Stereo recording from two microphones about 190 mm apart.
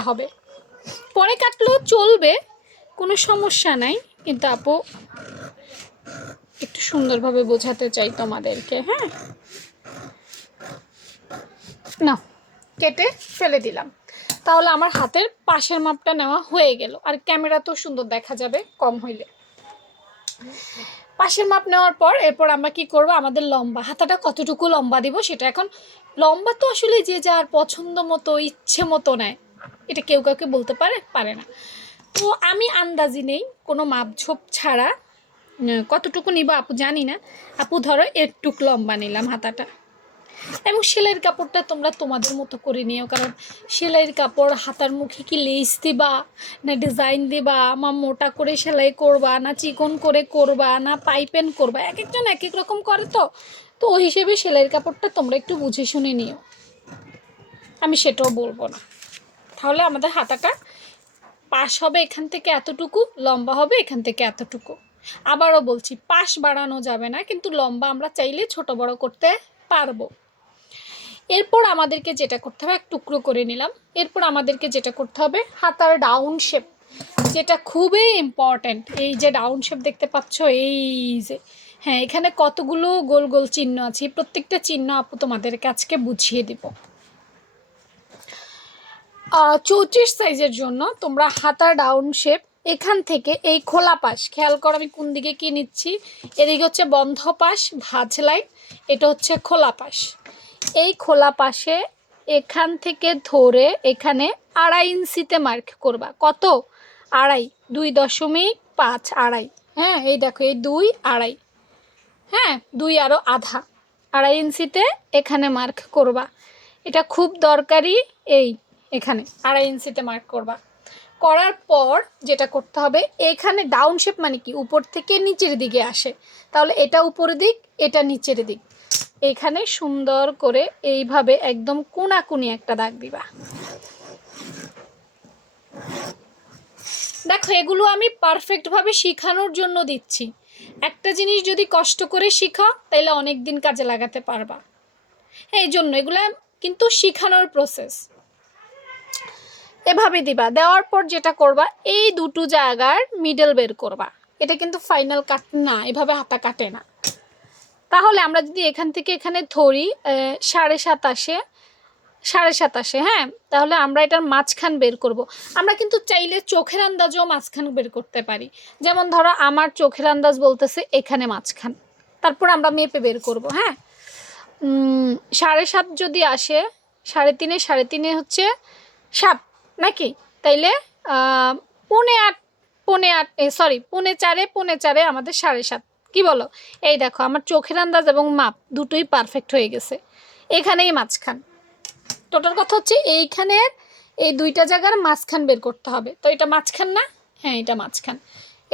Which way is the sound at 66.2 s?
35° left (ahead or behind).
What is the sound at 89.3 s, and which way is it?
A woman's voice, 25° left (ahead or behind).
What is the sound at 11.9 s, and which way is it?
Speech, 20° left (ahead or behind).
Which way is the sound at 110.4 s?
20° left (ahead or behind).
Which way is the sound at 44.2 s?
30° left (ahead or behind).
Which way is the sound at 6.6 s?
30° left (ahead or behind).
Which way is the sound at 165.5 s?
15° left (ahead or behind).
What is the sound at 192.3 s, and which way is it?
Speech, 25° left (ahead or behind).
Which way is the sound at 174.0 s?
Centre (ahead or behind).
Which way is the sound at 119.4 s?
25° left (ahead or behind).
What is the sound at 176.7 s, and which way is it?
A woman's voice, 5° right (ahead or behind).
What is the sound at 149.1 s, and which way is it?
Speech, 20° left (ahead or behind).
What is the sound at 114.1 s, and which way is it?
A woman's voice, 10° left (ahead or behind).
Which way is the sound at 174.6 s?
15° right (ahead or behind).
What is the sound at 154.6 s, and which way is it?
A woman's voice, 15° left (ahead or behind).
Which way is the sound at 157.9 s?
Centre (ahead or behind).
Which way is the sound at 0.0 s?
25° left (ahead or behind).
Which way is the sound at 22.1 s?
35° left (ahead or behind).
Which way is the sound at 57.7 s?
25° left (ahead or behind).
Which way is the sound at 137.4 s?
30° left (ahead or behind).